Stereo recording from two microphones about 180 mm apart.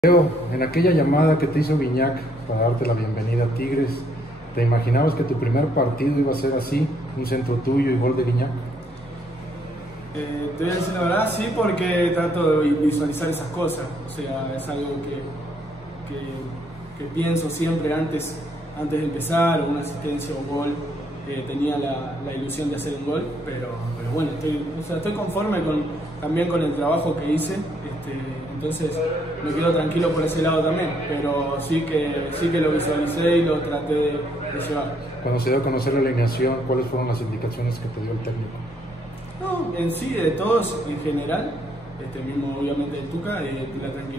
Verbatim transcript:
En aquella llamada que te hizo Guiñac para darte la bienvenida a Tigres, ¿te imaginabas que tu primer partido iba a ser así, un centro tuyo y gol de Guiñac? Eh, te voy a decir la verdad, sí, porque trato de visualizar esas cosas. O sea, es algo que, que, que pienso siempre antes, antes de empezar, o una asistencia o un gol. Eh, tenía la, la ilusión de hacer un gol, pero, pero bueno, estoy, o sea, estoy conforme con, también con el trabajo que hice. Este, entonces me quedo tranquilo por ese lado también, pero sí que, sí que lo visualicé y lo traté de, de llevar. Cuando se dio a conocer la alineación, ¿cuáles fueron las indicaciones que te dio el técnico? No, en sí, de todos, en general, este mismo obviamente el Tuca, eh, la tranquilidad.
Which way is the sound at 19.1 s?
10° left (ahead or behind).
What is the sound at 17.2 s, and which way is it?
A man's voice, 15° left (ahead or behind).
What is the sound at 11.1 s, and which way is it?
A man's voice, 10° left (ahead or behind).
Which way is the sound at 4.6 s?
60° left (ahead or behind).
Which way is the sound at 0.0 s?
60° left (ahead or behind).